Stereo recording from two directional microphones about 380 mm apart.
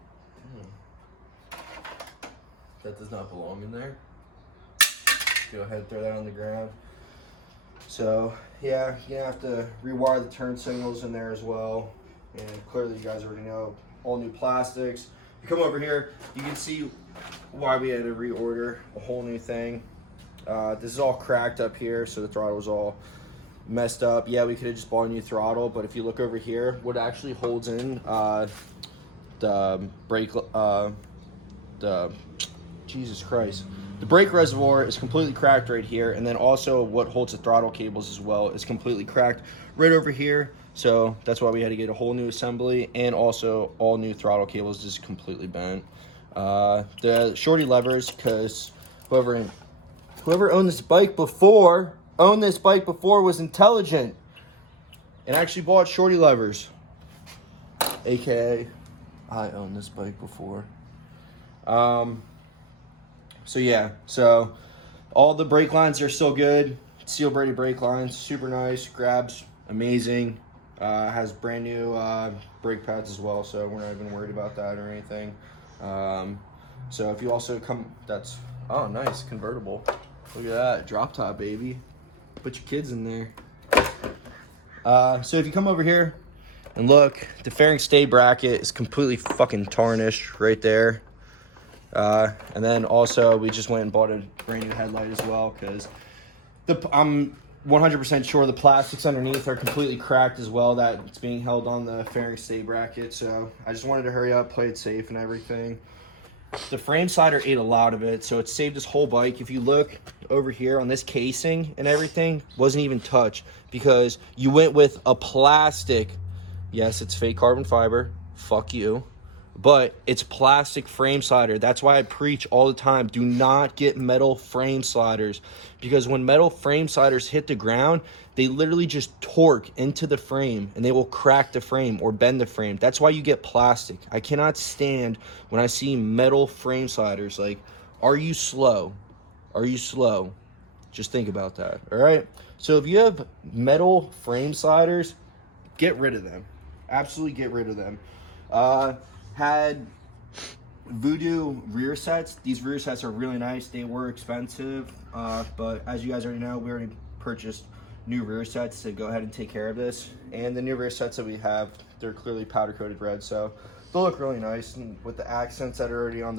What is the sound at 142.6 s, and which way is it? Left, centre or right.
Speech, centre.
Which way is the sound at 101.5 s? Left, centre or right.
Right.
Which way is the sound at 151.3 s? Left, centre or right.
Right.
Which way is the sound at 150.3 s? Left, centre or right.
Centre.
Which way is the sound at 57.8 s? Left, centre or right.
Centre.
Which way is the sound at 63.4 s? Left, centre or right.
Centre.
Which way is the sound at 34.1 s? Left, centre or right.
Centre.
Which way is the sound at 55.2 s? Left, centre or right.
Centre.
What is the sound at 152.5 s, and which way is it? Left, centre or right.
Speech, centre.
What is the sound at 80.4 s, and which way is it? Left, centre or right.
Speech, centre.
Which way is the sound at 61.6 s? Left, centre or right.
Centre.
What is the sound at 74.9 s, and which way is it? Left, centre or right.
Speech, centre.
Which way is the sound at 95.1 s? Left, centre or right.
Right.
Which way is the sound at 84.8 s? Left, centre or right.
Centre.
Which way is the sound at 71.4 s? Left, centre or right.
Centre.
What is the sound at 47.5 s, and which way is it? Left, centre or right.
Speech, centre.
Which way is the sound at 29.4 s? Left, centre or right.
Centre.